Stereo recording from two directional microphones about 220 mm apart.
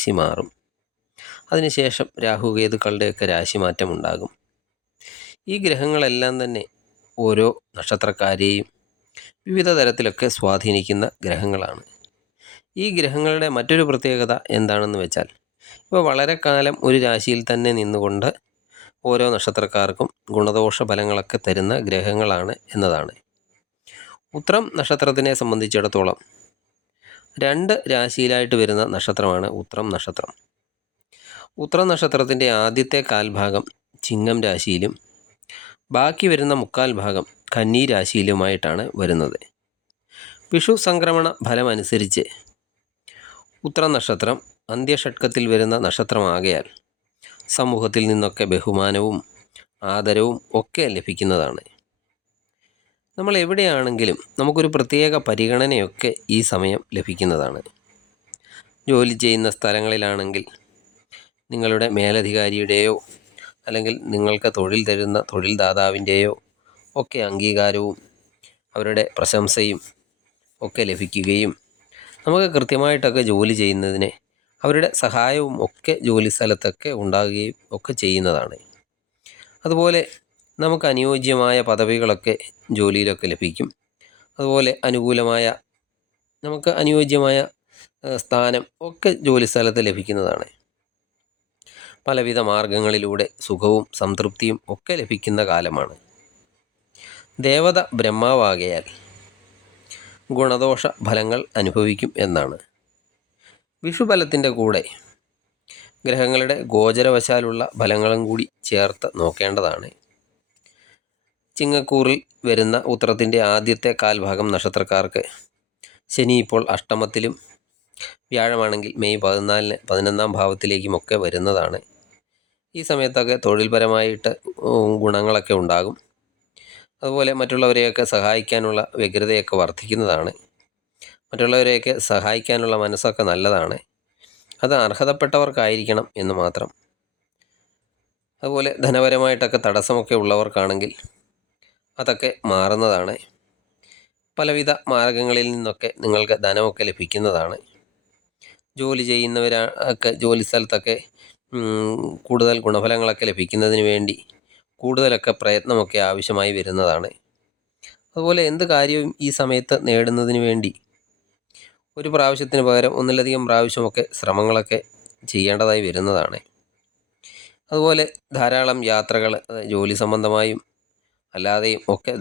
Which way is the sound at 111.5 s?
30° left (ahead or behind).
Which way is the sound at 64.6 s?
30° left (ahead or behind).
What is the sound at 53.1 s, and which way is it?
Speech, 30° left (ahead or behind).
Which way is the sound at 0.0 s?
35° left (ahead or behind).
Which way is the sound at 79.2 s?
30° left (ahead or behind).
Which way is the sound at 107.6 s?
30° left (ahead or behind).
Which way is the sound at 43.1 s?
30° left (ahead or behind).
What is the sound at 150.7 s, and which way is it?
Speech, 25° left (ahead or behind).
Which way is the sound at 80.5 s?
30° left (ahead or behind).